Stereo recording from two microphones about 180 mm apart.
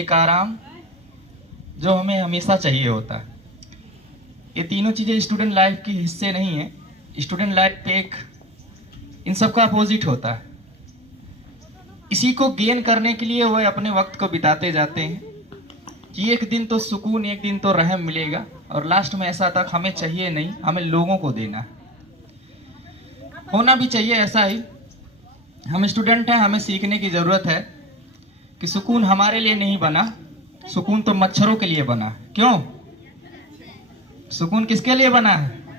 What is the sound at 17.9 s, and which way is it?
Speech, 35° right (ahead or behind).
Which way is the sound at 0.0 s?
35° right (ahead or behind).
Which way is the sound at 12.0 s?
35° right (ahead or behind).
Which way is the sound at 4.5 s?
35° right (ahead or behind).